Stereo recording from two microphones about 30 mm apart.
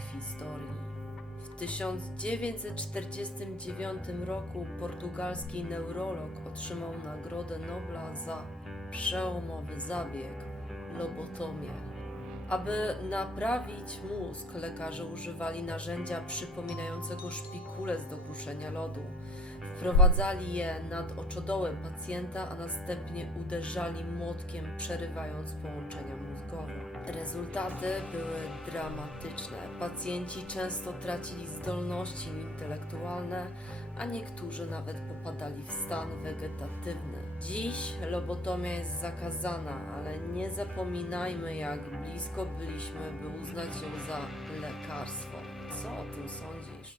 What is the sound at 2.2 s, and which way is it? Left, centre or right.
Speech, left.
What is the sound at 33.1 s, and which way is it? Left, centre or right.
Speech, left.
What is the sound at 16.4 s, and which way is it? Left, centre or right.
Speech, left.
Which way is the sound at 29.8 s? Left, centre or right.
Left.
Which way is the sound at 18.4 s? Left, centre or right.
Left.